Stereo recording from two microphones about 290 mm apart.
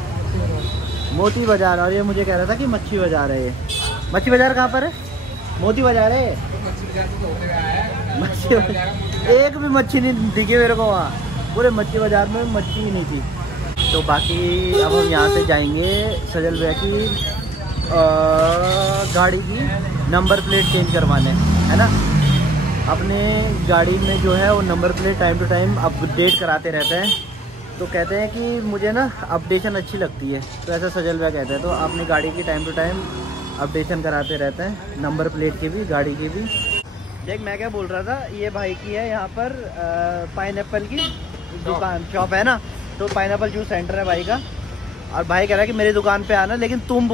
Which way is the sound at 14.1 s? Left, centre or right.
Centre.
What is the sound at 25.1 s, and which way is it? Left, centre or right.
Speech, centre.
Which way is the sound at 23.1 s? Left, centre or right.
Centre.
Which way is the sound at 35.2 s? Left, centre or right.
Centre.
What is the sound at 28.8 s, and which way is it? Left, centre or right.
Speech, centre.